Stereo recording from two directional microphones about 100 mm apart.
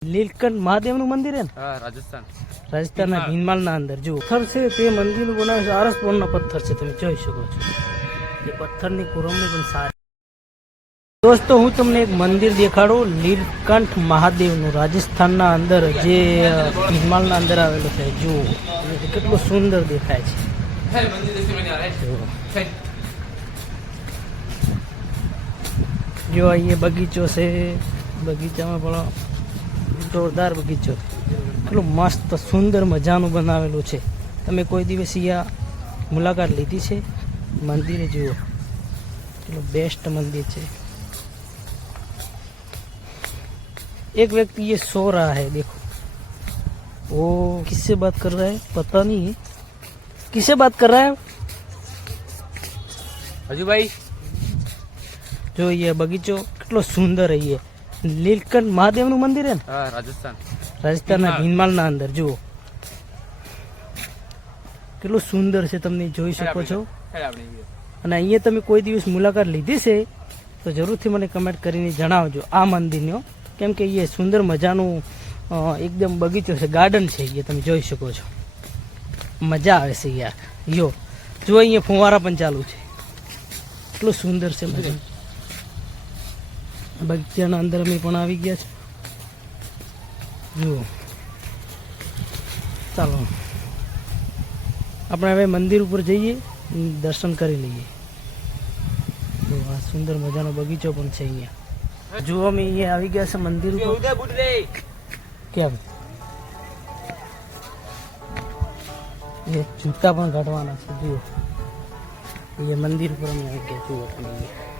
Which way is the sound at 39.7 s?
Centre (ahead or behind).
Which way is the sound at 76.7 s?
10° right (ahead or behind).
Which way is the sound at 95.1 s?
5° right (ahead or behind).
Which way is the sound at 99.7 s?
10° right (ahead or behind).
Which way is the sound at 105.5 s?
40° left (ahead or behind).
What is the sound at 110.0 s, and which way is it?
A man's voice, 40° left (ahead or behind).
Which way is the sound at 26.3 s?
10° right (ahead or behind).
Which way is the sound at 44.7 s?
15° right (ahead or behind).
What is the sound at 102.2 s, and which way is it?
Speech, 15° left (ahead or behind).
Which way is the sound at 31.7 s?
Centre (ahead or behind).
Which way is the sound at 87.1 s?
15° right (ahead or behind).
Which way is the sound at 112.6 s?
30° left (ahead or behind).